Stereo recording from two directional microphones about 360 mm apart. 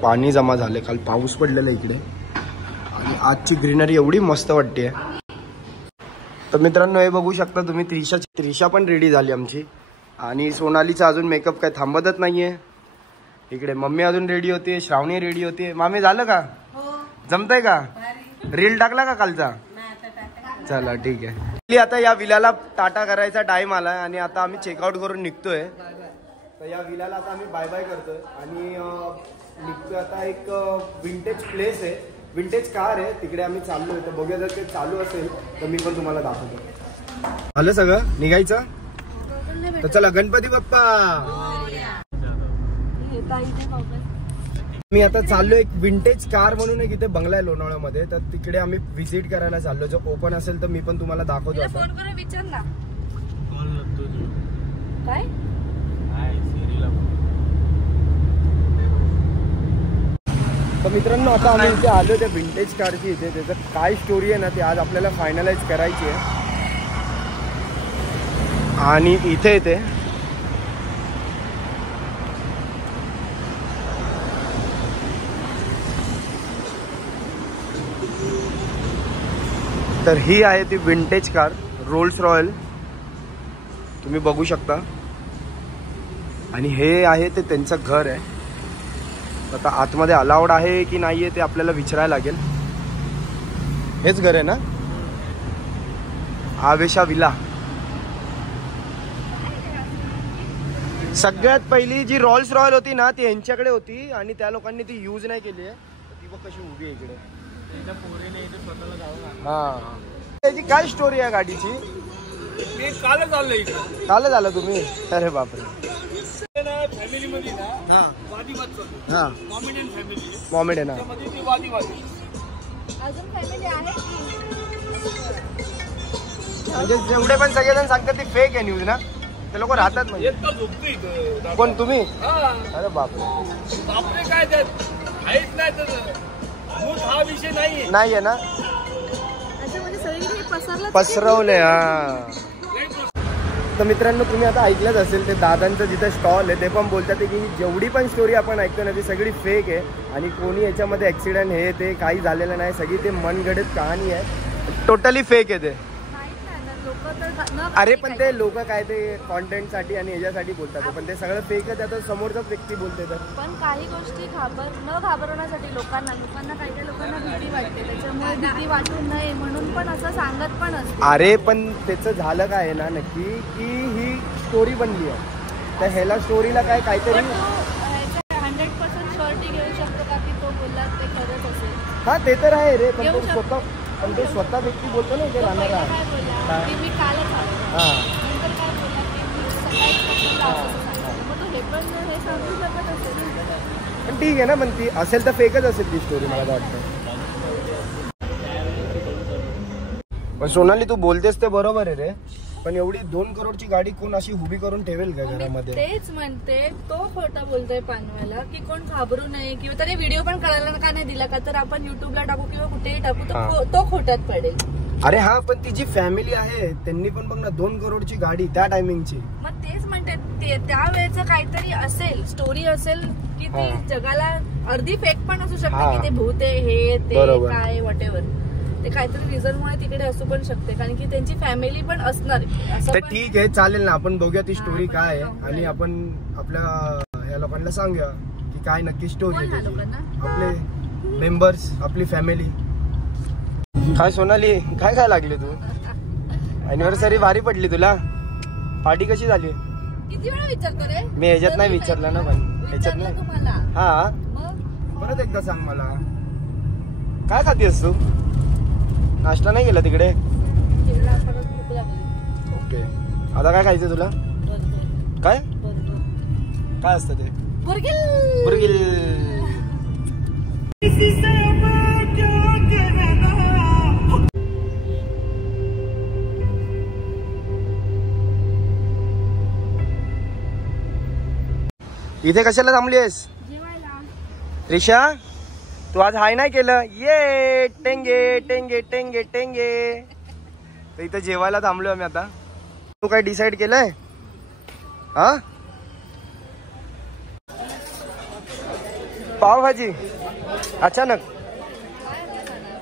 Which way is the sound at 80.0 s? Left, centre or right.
Centre.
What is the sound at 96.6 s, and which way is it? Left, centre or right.
Speech, centre.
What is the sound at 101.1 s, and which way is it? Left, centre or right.
Speech, centre.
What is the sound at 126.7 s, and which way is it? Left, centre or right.
Speech, centre.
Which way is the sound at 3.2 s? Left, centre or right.
Centre.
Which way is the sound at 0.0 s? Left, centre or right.
Centre.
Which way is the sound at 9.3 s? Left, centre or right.
Centre.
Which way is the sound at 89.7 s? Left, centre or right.
Centre.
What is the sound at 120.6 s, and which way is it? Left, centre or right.
Speech, centre.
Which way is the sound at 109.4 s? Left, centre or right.
Centre.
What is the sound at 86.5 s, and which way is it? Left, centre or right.
Speech, centre.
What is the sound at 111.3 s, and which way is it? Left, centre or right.
Speech, centre.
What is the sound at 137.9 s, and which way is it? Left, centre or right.
Speech, centre.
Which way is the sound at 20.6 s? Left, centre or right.
Centre.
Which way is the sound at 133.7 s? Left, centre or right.
Right.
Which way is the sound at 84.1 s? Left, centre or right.
Centre.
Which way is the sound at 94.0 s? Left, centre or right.
Centre.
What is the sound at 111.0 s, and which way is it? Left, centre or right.
Speech, centre.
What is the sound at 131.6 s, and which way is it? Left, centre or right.
Speech, centre.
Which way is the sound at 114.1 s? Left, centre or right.
Centre.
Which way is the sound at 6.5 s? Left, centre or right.
Centre.